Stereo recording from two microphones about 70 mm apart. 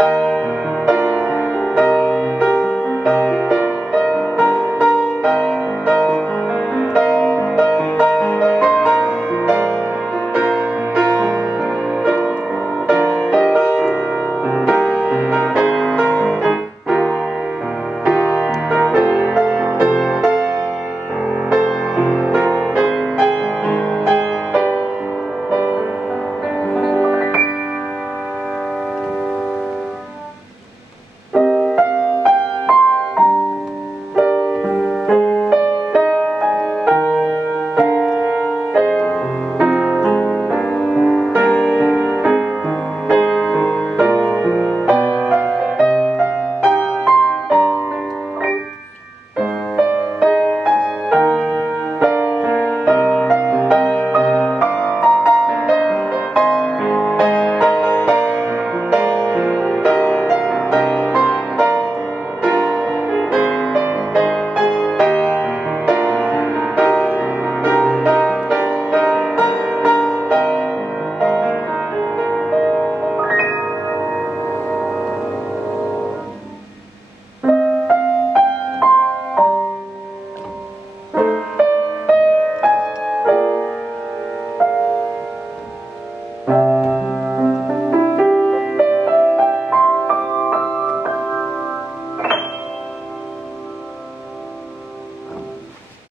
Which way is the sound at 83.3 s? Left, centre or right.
Centre.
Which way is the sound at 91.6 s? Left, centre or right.
Centre.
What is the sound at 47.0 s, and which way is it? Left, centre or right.
Music, centre.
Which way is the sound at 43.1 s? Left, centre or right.
Centre.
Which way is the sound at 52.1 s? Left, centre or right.
Right.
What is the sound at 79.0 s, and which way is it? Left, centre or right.
Music, centre.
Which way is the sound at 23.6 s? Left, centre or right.
Left.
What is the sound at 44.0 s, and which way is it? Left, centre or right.
Music, centre.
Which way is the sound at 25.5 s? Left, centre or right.
Centre.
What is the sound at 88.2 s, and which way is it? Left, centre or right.
Music, centre.